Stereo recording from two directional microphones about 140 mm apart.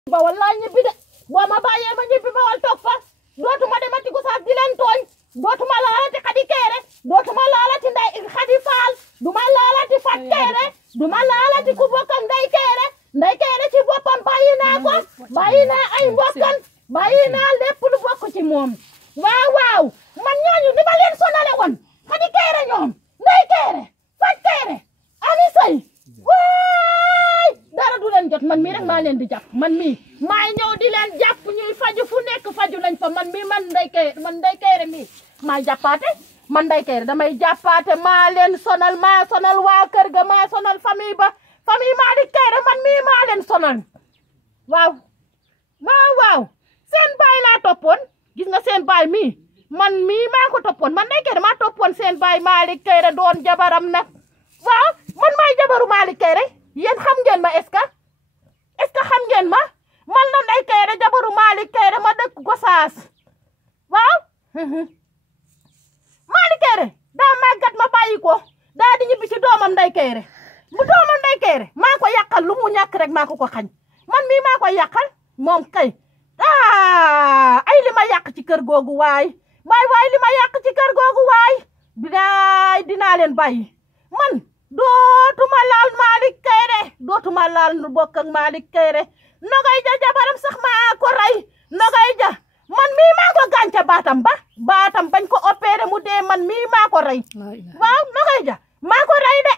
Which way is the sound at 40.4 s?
25° left (ahead or behind).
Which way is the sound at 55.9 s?
Centre (ahead or behind).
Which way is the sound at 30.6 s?
40° left (ahead or behind).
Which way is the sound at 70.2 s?
20° right (ahead or behind).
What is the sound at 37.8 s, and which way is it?
Speech, 15° left (ahead or behind).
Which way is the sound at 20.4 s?
35° left (ahead or behind).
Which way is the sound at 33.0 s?
15° left (ahead or behind).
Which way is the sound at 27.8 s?
20° left (ahead or behind).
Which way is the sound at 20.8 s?
25° left (ahead or behind).